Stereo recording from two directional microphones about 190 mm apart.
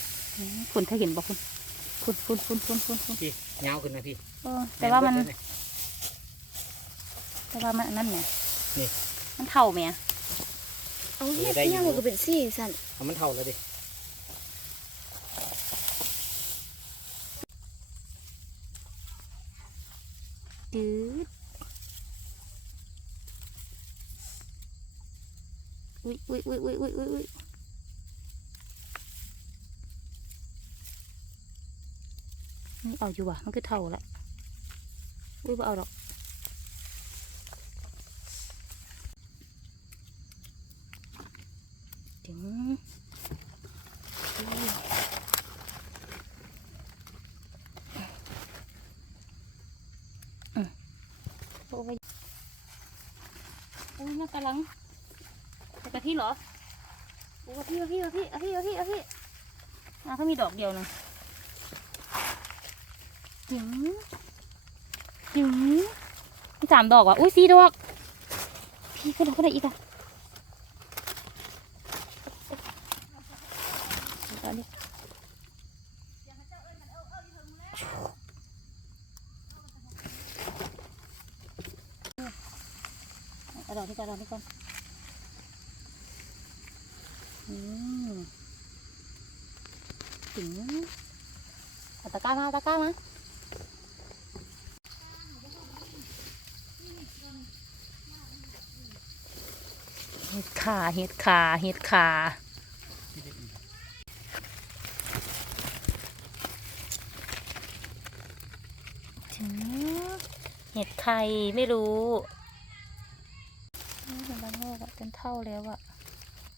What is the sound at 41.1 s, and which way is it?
Walk, 30° right (ahead or behind).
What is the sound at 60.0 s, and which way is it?
Speech, 15° right (ahead or behind).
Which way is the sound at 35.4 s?
55° right (ahead or behind).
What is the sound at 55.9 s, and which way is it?
Speech, 25° right (ahead or behind).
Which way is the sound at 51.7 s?
45° right (ahead or behind).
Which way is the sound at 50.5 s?
55° right (ahead or behind).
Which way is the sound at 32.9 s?
50° right (ahead or behind).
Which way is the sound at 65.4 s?
Centre (ahead or behind).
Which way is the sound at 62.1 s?
10° left (ahead or behind).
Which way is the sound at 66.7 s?
50° right (ahead or behind).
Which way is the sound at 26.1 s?
55° right (ahead or behind).